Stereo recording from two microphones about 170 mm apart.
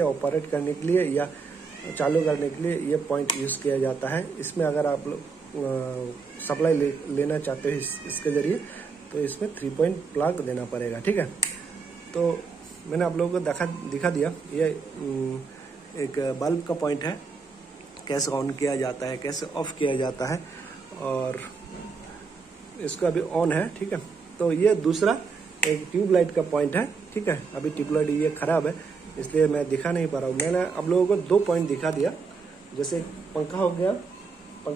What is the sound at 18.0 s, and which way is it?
Speech, 20° left (ahead or behind).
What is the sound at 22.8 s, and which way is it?
Speech, 5° left (ahead or behind).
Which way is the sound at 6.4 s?
10° left (ahead or behind).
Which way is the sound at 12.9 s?
5° left (ahead or behind).